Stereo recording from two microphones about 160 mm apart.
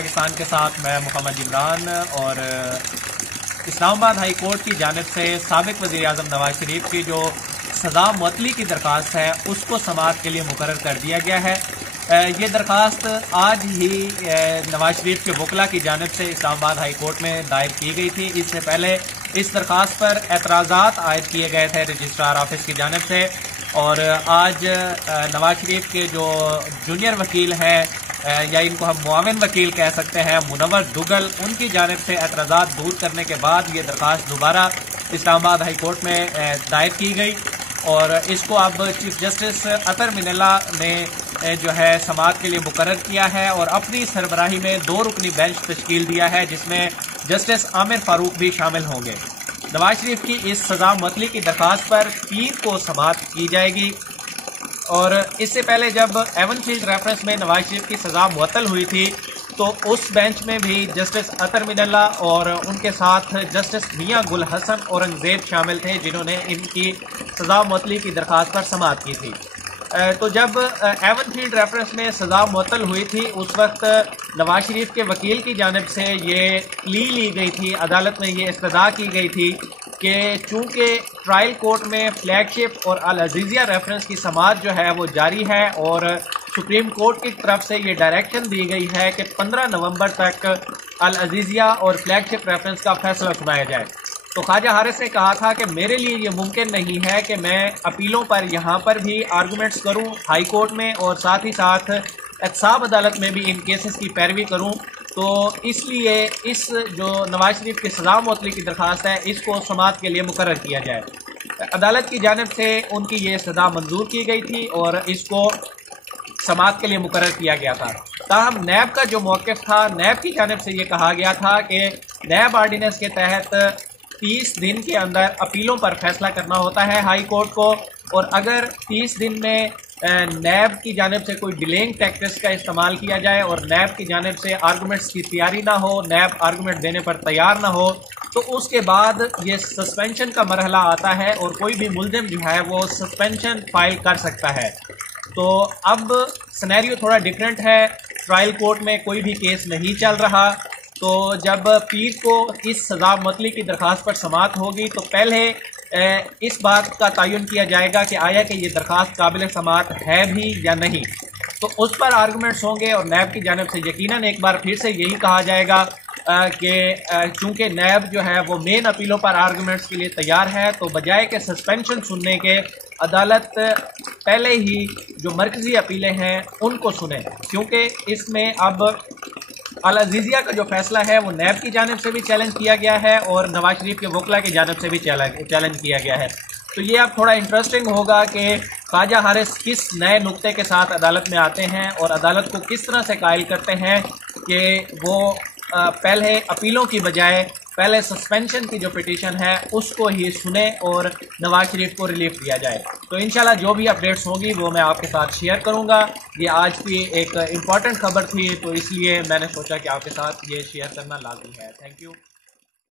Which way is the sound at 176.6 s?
10° right (ahead or behind).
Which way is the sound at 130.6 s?
10° right (ahead or behind).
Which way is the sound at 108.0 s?
10° right (ahead or behind).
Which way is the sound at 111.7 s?
10° right (ahead or behind).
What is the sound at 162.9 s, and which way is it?
Speech, 15° right (ahead or behind).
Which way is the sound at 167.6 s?
15° right (ahead or behind).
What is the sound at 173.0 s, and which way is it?
Speech, 10° right (ahead or behind).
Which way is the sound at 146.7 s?
5° right (ahead or behind).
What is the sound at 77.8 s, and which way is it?
Speech, 10° right (ahead or behind).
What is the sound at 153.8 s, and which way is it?
Speech, 15° right (ahead or behind).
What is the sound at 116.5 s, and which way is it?
Speech, 10° right (ahead or behind).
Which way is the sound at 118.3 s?
10° right (ahead or behind).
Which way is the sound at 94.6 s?
5° right (ahead or behind).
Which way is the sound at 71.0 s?
10° right (ahead or behind).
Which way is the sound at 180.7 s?
5° right (ahead or behind).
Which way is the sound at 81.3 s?
15° right (ahead or behind).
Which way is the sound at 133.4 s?
10° right (ahead or behind).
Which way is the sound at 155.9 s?
15° right (ahead or behind).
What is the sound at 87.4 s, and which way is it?
Speech, 10° right (ahead or behind).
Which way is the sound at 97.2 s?
10° right (ahead or behind).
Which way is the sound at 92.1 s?
10° right (ahead or behind).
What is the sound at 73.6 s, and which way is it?
Speech, 10° right (ahead or behind).